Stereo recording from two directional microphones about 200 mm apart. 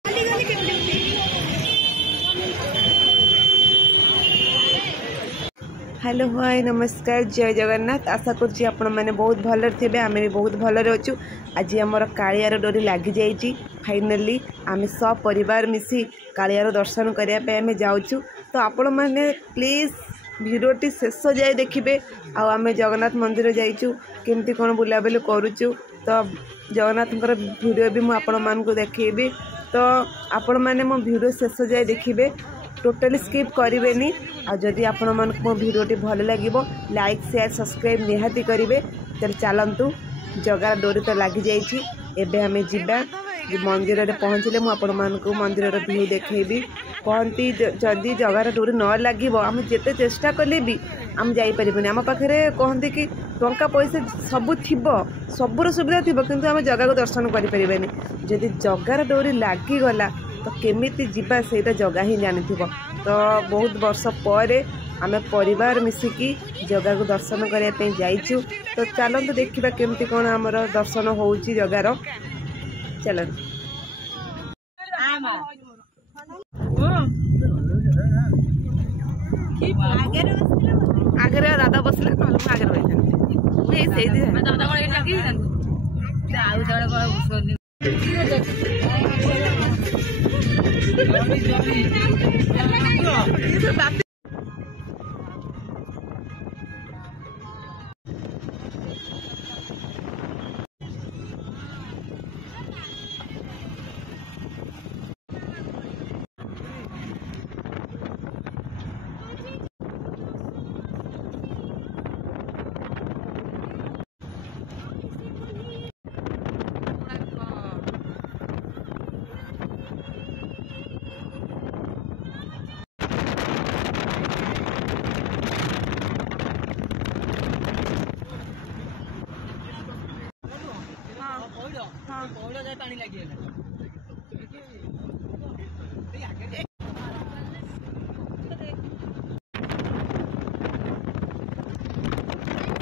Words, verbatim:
Hello hi नमस्कार जय जगन्नाथ। आशा करुँची आपण मैंने बहुत भल थे। आम भी बहुत भलरे अच्छु। आज आमर कालियार डोरी लगी जाइए। फाइनाली आम सब परिवार मिसी कालियार दर्शन करने जाऊँ। तो आपण मैंने प्लीज भिडियोटी शेष जाए देखिए। आम जगन्नाथ मंदिर जाइचु केमती कौन बुलाबुली करुचु। तो जगन्नाथ भिडियो भी मुझे आपण मानक देखी। तो आपण मैंने मो भिडियो शेष जाए देखिए। टोटली स्किप करेंगे। आ जदि आपण मन मो भिडियोटी भल लगे लाइक शेयर सब्सक्राइब निहाती करेंगे। तो चलतु जगार डोरी तो लगी जाइए। आम जा मंदिर में पहुँचले मुझे मंदिर व्यू देखी। कहती जदि जगार डोरी न लगे आम जिते चेष्टा कले भी आम जापरिबनी। आम पाखे कहते कि टंका पैसा सबू थी सबूर सुविधा थी किंतु आम जगह को दर्शन करें। जदि जगार डोरी लगिगला तो केमिति जीवा सेटा जगह ही जानी थी। तो बहुत वर्ष पर आम परिवार मिसिकी जगह को दर्शन करने जाइचु। तो चलते देखा केमती कौन आमर दर्शन हो जगार। चल आगे दादा बसले आगे पानी लगी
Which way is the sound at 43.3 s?
Centre (ahead or behind).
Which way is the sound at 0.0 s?
40° right (ahead or behind).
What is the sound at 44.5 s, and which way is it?
A man's voice, 15° left (ahead or behind).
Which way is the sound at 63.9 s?
10° left (ahead or behind).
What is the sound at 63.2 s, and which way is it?
Speech, 5° right (ahead or behind).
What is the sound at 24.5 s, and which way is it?
Speech, 10° left (ahead or behind).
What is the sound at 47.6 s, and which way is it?
Speech, 10° left (ahead or behind).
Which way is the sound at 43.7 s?
15° left (ahead or behind).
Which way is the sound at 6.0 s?
5° left (ahead or behind).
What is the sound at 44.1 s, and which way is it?
A man's voice, centre (ahead or behind).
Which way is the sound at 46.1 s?
10° left (ahead or behind).